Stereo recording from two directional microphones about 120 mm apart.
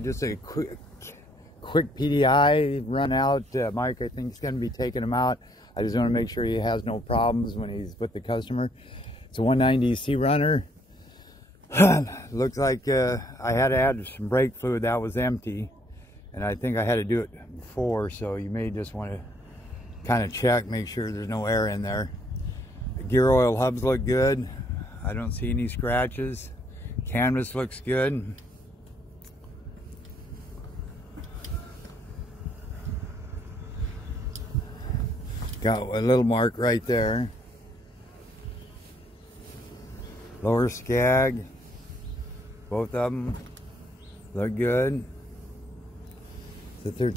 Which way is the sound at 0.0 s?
25° left (ahead or behind).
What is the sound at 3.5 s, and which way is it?
Speech, 25° left (ahead or behind).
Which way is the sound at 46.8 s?
45° left (ahead or behind).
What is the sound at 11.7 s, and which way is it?
Speech, 20° left (ahead or behind).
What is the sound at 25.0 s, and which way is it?
Speech, 15° left (ahead or behind).